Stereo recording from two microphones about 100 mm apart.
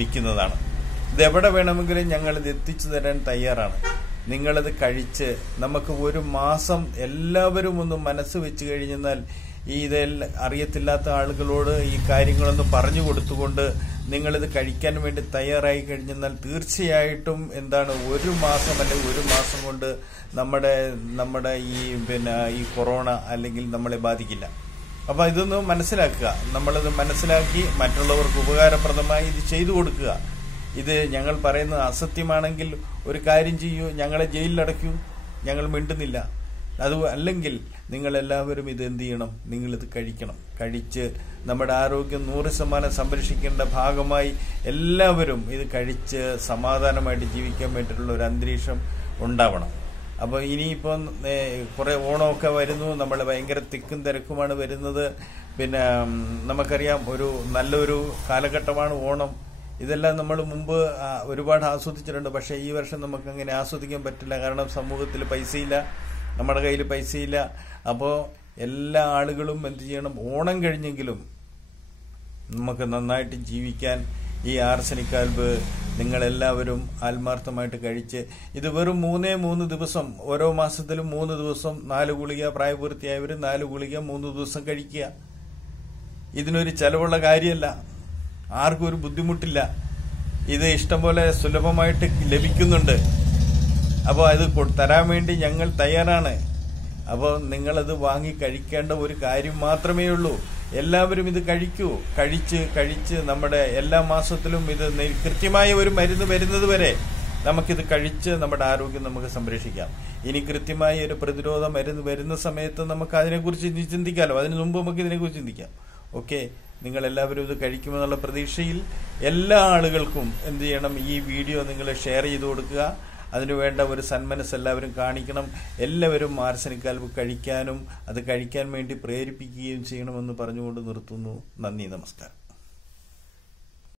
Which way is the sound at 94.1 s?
20° right (ahead or behind).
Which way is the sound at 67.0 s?
25° right (ahead or behind).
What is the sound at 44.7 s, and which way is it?
A man's voice, 20° right (ahead or behind).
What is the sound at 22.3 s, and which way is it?
A man's voice, 20° right (ahead or behind).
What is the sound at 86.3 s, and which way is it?
A man's voice, 20° right (ahead or behind).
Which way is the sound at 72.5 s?
20° right (ahead or behind).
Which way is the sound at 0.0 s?
20° right (ahead or behind).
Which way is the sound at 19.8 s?
25° right (ahead or behind).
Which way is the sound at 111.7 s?
20° right (ahead or behind).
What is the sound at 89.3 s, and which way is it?
A man's voice, 20° right (ahead or behind).